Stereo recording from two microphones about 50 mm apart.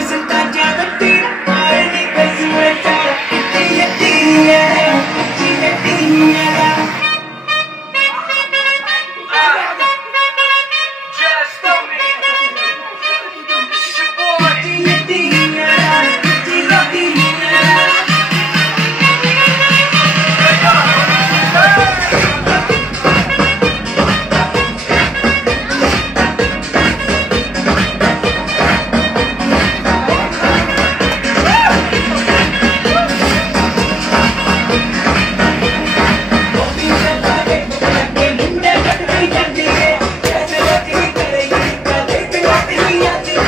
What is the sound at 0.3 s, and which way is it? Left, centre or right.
Music, centre.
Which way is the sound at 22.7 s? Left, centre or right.
Centre.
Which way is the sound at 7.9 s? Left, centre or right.
Centre.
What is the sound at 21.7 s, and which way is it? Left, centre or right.
Music, right.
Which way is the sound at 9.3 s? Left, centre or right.
Centre.